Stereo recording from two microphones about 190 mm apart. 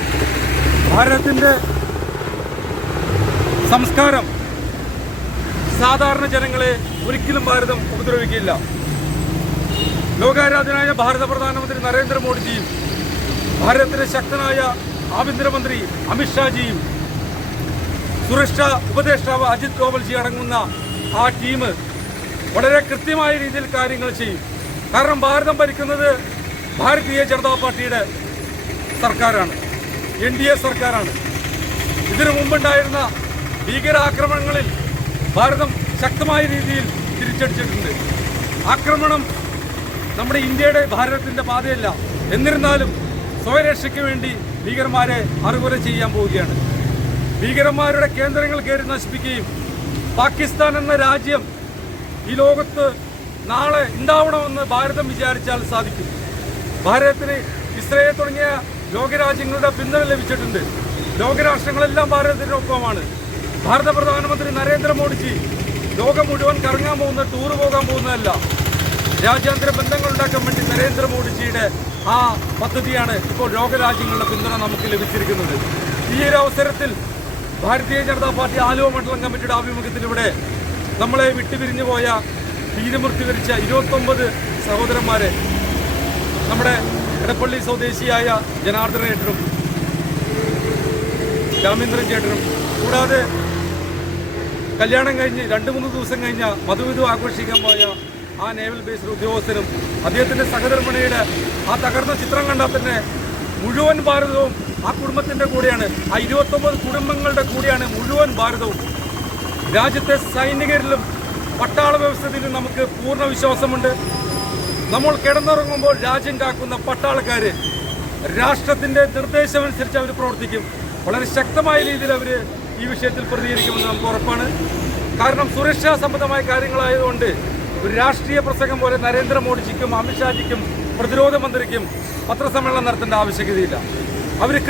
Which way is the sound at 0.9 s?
10° right (ahead or behind).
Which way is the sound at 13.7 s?
Centre (ahead or behind).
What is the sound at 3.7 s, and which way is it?
Speech, 10° right (ahead or behind).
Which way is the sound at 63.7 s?
Centre (ahead or behind).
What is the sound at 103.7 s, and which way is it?
Speech, centre (ahead or behind).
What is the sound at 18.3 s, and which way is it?
Speech, centre (ahead or behind).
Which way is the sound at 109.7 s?
Centre (ahead or behind).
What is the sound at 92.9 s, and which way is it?
Speech, centre (ahead or behind).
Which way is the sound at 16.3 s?
5° right (ahead or behind).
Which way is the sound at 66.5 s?
Centre (ahead or behind).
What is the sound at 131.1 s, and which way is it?
Speech, centre (ahead or behind).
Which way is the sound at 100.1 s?
Centre (ahead or behind).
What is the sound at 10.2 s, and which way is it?
Speech, centre (ahead or behind).